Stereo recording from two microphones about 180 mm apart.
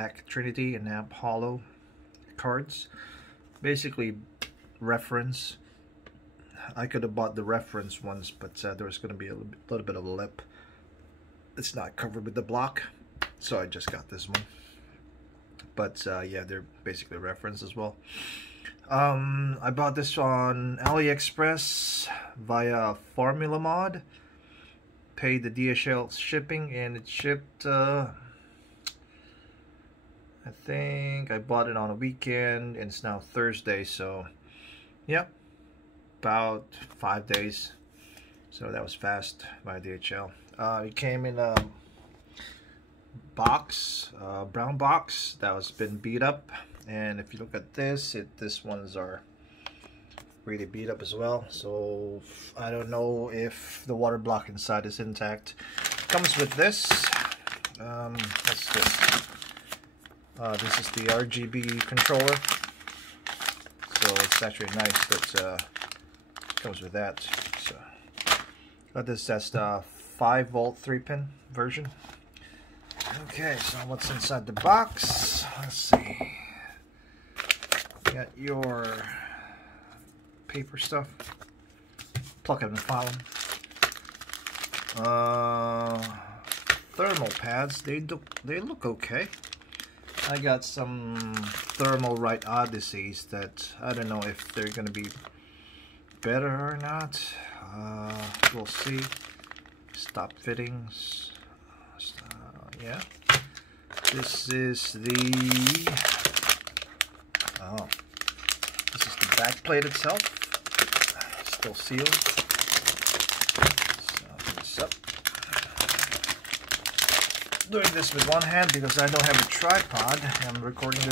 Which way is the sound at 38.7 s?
5° right (ahead or behind).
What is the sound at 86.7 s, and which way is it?
Speech, 5° right (ahead or behind).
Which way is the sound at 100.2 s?
5° right (ahead or behind).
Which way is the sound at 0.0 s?
5° right (ahead or behind).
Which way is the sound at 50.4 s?
5° right (ahead or behind).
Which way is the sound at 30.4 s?
15° right (ahead or behind).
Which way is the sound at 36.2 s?
5° right (ahead or behind).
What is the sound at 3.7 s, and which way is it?
Speech, 10° right (ahead or behind).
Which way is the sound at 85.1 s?
5° right (ahead or behind).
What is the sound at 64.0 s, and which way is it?
Speech, 10° left (ahead or behind).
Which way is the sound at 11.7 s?
10° right (ahead or behind).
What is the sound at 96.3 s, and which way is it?
Mantra, 5° right (ahead or behind).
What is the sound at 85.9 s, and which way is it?
Speech, 10° left (ahead or behind).